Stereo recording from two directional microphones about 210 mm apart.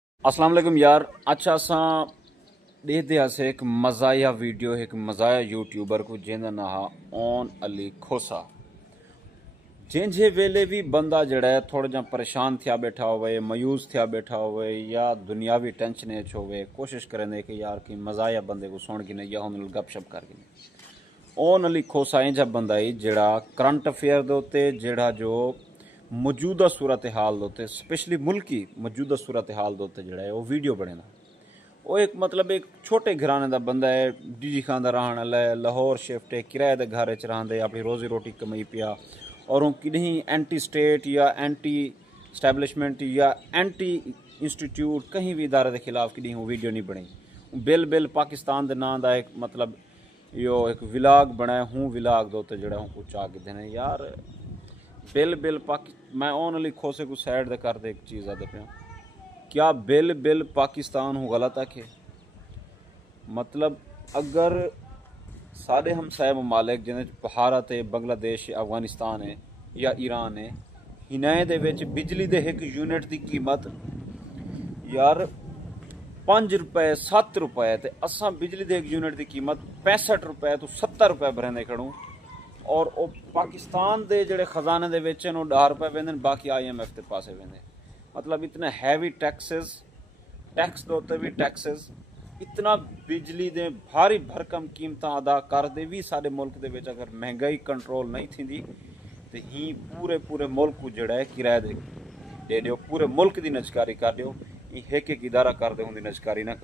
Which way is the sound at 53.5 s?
15° right (ahead or behind).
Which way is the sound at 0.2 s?
10° right (ahead or behind).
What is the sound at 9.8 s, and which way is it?
Speech, 10° right (ahead or behind).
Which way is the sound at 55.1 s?
10° right (ahead or behind).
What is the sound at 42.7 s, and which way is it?
A man's voice, 10° right (ahead or behind).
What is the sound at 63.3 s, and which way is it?
A man's voice, 10° right (ahead or behind).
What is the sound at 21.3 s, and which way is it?
A man's voice, 15° right (ahead or behind).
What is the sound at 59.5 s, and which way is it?
A man's voice, 5° right (ahead or behind).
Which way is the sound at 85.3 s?
10° right (ahead or behind).